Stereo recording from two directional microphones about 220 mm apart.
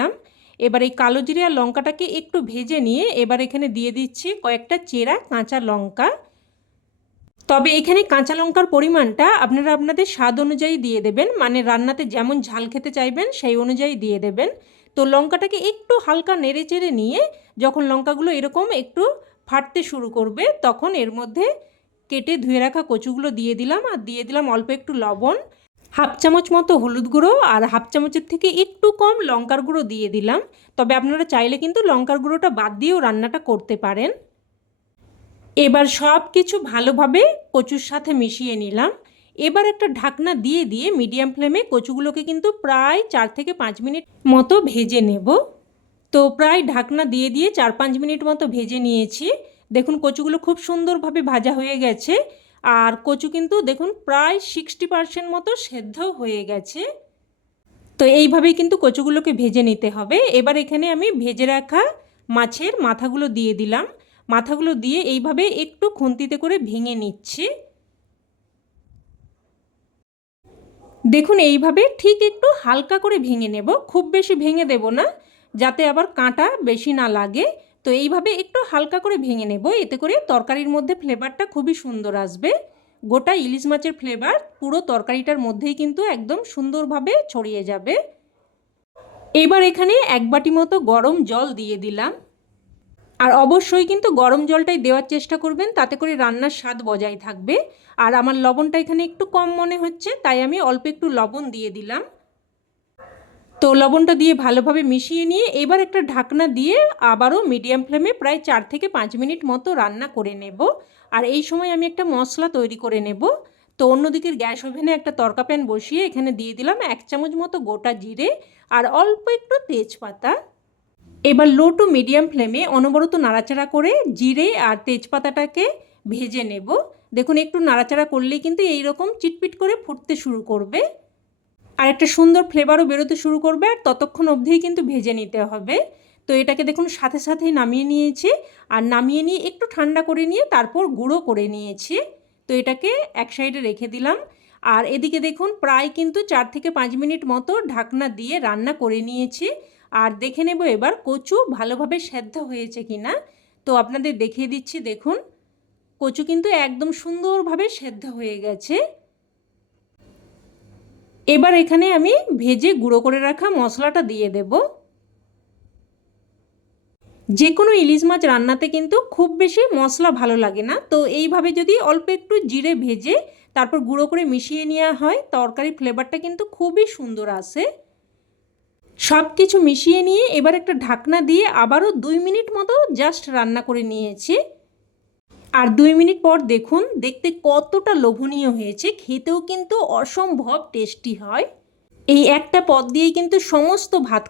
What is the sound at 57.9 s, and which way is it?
A woman's voice, 45° left (ahead or behind).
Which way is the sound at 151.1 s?
45° left (ahead or behind).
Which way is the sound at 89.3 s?
45° left (ahead or behind).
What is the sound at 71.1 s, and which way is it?
Speech, 45° left (ahead or behind).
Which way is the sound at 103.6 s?
45° left (ahead or behind).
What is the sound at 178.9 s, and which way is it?
A woman's voice, 45° left (ahead or behind).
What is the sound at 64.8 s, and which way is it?
Speech, 50° left (ahead or behind).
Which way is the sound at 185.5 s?
45° left (ahead or behind).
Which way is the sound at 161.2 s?
45° left (ahead or behind).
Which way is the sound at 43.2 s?
50° left (ahead or behind).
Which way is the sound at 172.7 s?
50° left (ahead or behind).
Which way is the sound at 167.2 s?
50° left (ahead or behind).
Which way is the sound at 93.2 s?
45° left (ahead or behind).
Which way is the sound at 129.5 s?
50° left (ahead or behind).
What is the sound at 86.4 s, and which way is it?
Speech, 45° left (ahead or behind).